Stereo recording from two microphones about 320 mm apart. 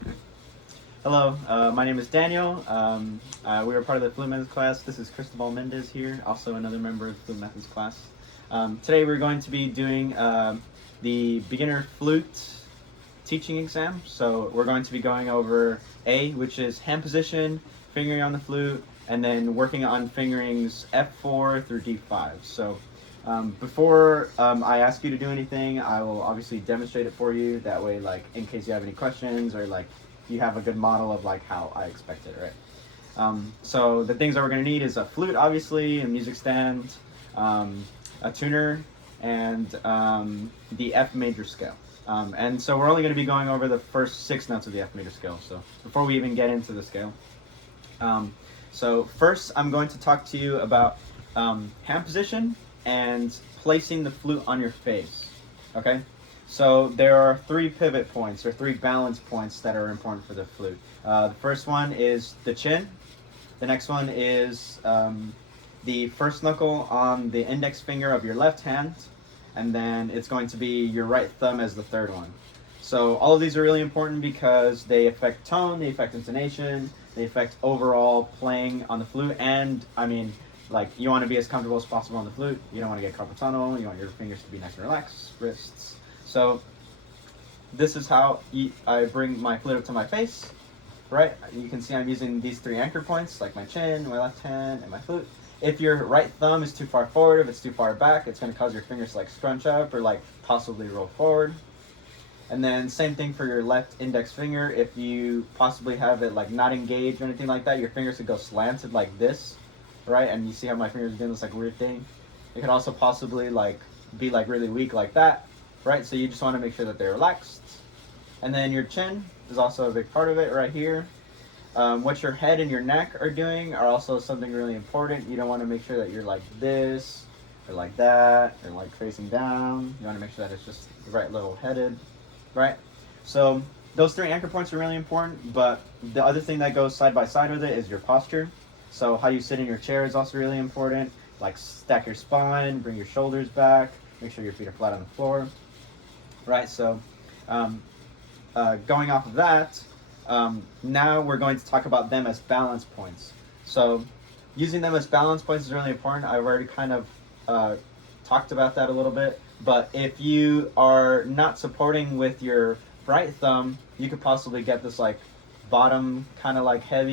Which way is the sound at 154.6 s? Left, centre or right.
Centre.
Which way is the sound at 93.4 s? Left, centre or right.
Centre.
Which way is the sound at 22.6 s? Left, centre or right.
Centre.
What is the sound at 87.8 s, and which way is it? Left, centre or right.
Speech, centre.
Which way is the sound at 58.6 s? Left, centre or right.
Centre.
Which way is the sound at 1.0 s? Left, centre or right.
Centre.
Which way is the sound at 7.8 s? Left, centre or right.
Centre.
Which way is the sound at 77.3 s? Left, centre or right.
Centre.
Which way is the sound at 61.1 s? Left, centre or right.
Centre.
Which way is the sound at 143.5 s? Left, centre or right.
Centre.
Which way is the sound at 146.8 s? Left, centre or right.
Centre.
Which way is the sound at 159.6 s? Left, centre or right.
Centre.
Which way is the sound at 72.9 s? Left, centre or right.
Centre.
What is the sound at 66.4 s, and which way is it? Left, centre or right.
Speech, centre.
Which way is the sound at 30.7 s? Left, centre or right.
Centre.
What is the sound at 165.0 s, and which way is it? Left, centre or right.
Speech, centre.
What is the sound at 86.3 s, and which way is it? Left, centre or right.
Speech, centre.